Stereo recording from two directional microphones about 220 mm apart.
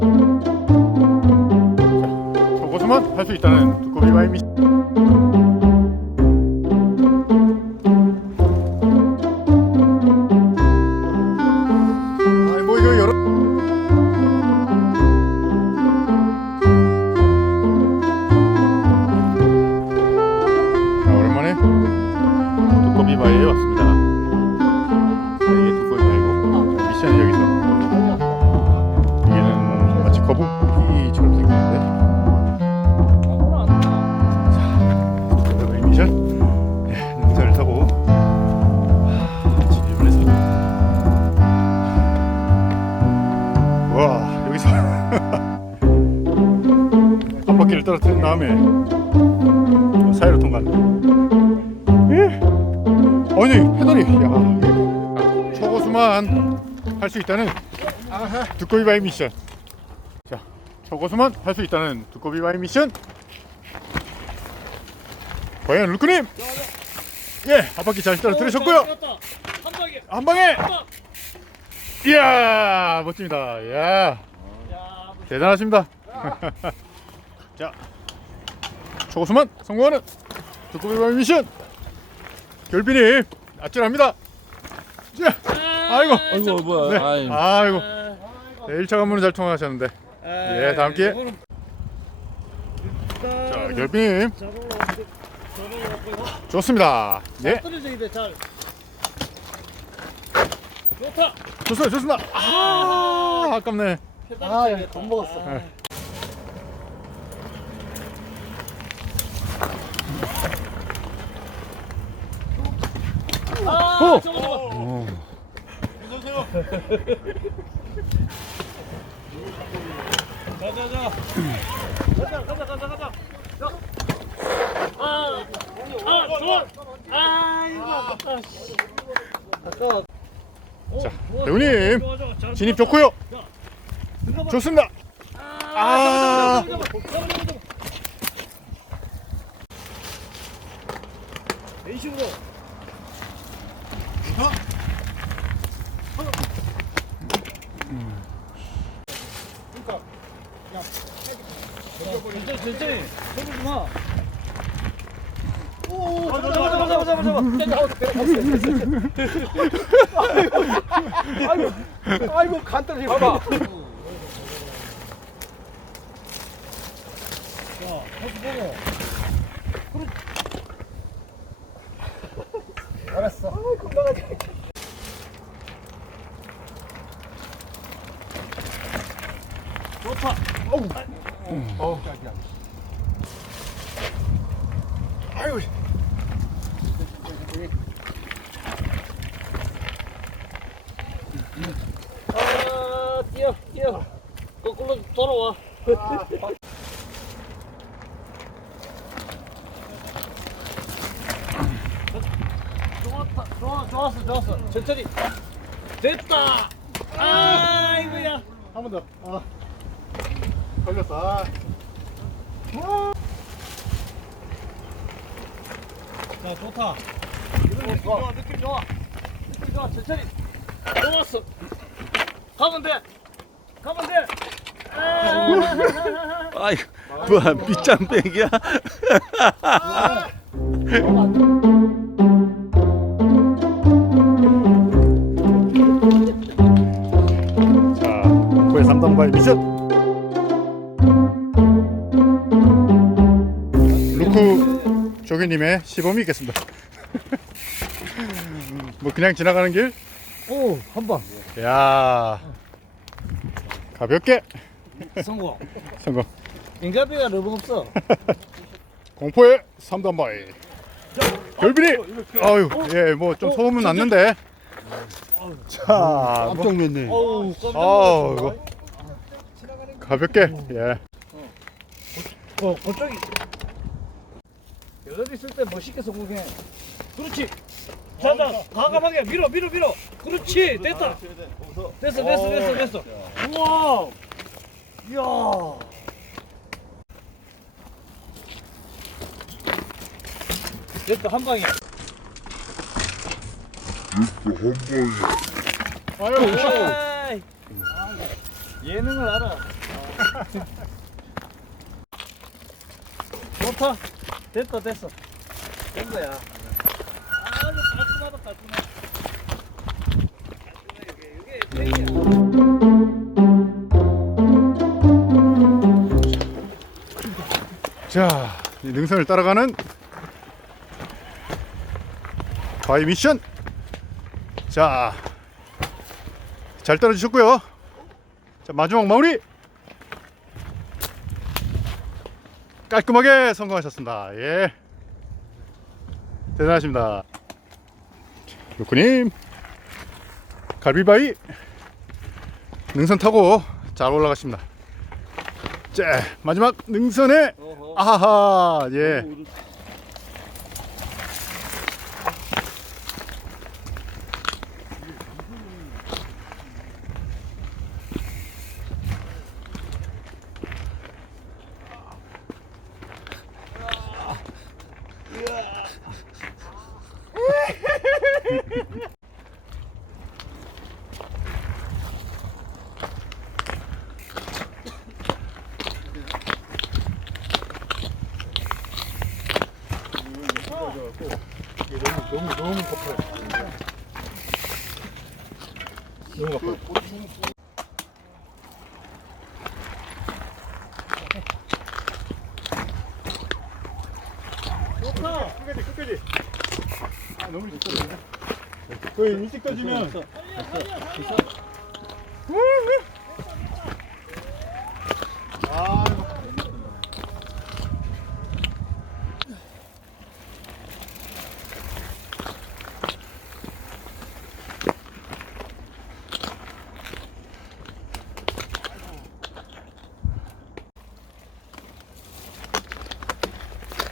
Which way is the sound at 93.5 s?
5° left (ahead or behind).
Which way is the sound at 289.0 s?
20° left (ahead or behind).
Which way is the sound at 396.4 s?
10° left (ahead or behind).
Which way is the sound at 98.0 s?
20° left (ahead or behind).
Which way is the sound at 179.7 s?
5° right (ahead or behind).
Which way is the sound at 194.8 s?
30° left (ahead or behind).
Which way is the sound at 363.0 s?
Centre (ahead or behind).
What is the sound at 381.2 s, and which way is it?
Speech, 5° left (ahead or behind).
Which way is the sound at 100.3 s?
15° left (ahead or behind).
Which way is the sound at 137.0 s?
10° right (ahead or behind).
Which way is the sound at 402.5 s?
45° right (ahead or behind).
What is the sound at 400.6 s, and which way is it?
Speech, 5° left (ahead or behind).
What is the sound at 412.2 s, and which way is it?
Walk, 5° left (ahead or behind).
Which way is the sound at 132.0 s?
45° right (ahead or behind).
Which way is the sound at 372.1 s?
25° right (ahead or behind).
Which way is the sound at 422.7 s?
15° left (ahead or behind).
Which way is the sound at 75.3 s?
5° right (ahead or behind).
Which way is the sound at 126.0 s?
35° left (ahead or behind).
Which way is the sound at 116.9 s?
40° left (ahead or behind).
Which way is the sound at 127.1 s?
40° left (ahead or behind).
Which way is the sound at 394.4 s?
Centre (ahead or behind).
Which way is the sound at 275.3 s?
20° left (ahead or behind).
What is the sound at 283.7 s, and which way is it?
Speech, 20° left (ahead or behind).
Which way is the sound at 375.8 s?
5° left (ahead or behind).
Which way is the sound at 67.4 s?
Centre (ahead or behind).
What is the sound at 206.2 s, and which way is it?
Speech, 45° left (ahead or behind).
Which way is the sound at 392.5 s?
5° left (ahead or behind).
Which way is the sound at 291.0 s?
25° left (ahead or behind).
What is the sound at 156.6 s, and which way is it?
Speech, 15° left (ahead or behind).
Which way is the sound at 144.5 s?
10° right (ahead or behind).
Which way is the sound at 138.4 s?
30° right (ahead or behind).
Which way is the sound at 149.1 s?
Centre (ahead or behind).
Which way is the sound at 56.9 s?
Centre (ahead or behind).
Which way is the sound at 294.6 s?
50° left (ahead or behind).